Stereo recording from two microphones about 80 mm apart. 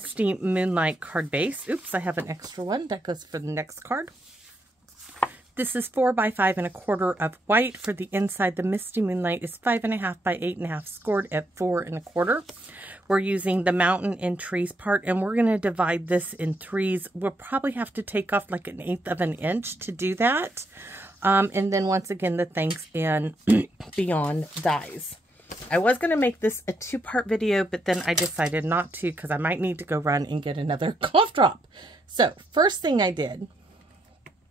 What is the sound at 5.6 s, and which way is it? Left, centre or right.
Speech, right.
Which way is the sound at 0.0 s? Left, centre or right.
Centre.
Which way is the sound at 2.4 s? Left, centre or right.
Right.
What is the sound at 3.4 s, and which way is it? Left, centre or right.
Speech, right.